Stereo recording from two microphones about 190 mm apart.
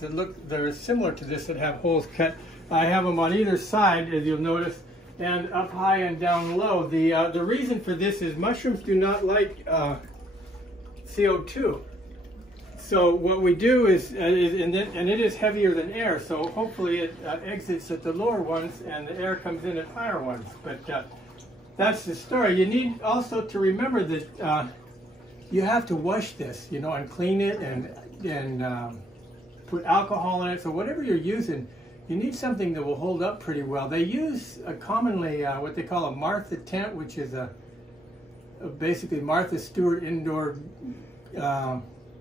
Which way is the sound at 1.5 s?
45° left (ahead or behind).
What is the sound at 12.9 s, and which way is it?
Speech, 50° left (ahead or behind).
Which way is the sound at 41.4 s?
Centre (ahead or behind).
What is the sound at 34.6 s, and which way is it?
Speech, 15° left (ahead or behind).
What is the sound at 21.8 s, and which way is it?
Speech, centre (ahead or behind).